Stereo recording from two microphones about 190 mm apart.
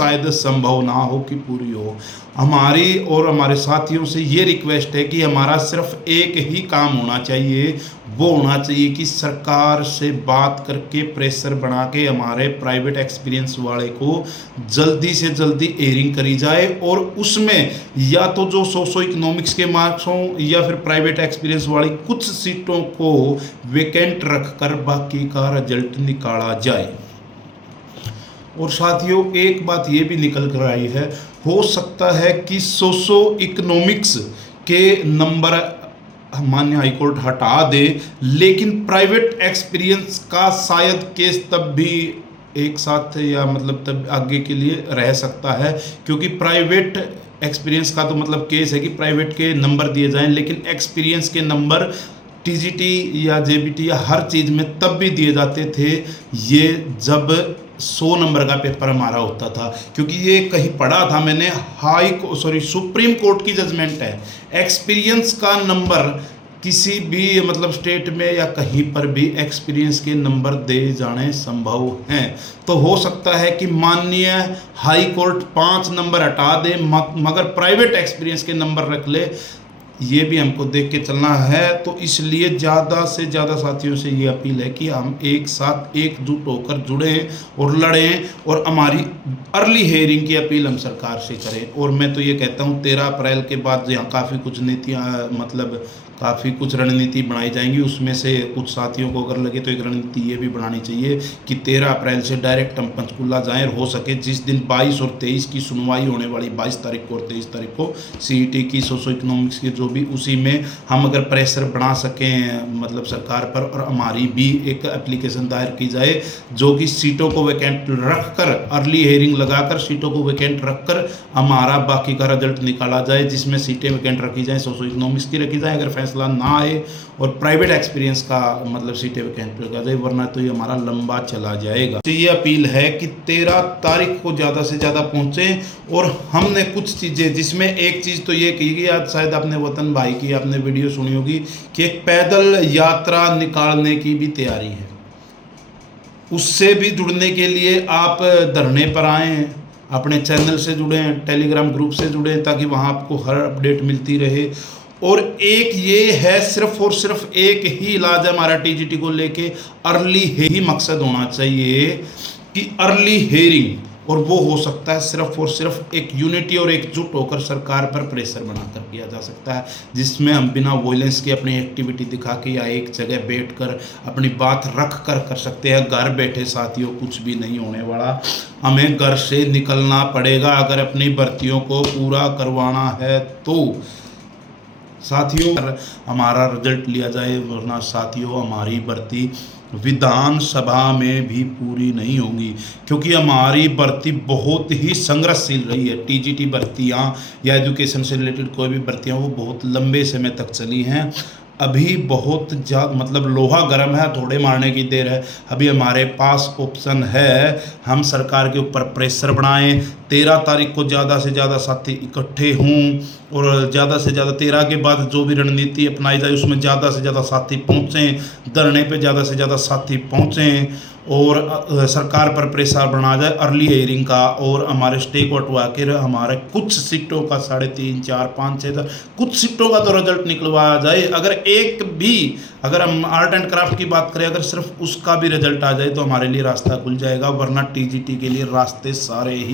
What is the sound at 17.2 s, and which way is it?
A man's voice, 40° left (ahead or behind).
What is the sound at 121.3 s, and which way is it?
A man's voice, 20° right (ahead or behind).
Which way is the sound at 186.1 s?
20° right (ahead or behind).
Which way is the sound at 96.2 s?
20° right (ahead or behind).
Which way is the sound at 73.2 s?
20° right (ahead or behind).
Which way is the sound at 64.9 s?
20° right (ahead or behind).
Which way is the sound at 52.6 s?
20° right (ahead or behind).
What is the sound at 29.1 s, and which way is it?
Speech, 20° right (ahead or behind).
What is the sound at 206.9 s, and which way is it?
A man's voice, 20° right (ahead or behind).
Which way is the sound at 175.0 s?
20° right (ahead or behind).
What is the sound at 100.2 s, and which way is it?
Speech, 20° right (ahead or behind).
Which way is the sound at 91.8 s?
20° right (ahead or behind).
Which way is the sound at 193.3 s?
20° right (ahead or behind).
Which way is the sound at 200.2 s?
15° right (ahead or behind).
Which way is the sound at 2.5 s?
20° right (ahead or behind).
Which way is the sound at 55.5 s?
20° right (ahead or behind).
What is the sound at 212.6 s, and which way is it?
A man's voice, 40° left (ahead or behind).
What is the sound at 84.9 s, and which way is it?
A man's voice, 15° right (ahead or behind).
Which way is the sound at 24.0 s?
20° right (ahead or behind).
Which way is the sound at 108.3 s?
20° right (ahead or behind).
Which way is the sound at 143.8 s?
20° right (ahead or behind).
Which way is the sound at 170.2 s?
20° right (ahead or behind).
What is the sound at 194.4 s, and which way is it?
A man's voice, 40° left (ahead or behind).